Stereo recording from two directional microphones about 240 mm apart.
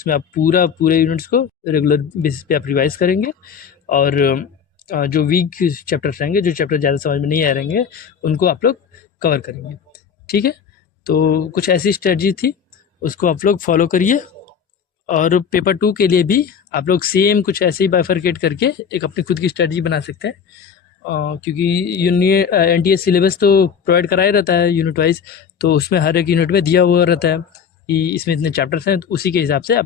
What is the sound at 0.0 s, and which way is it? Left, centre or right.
Speech, left.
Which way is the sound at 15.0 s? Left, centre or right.
Left.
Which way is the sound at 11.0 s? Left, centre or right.
Left.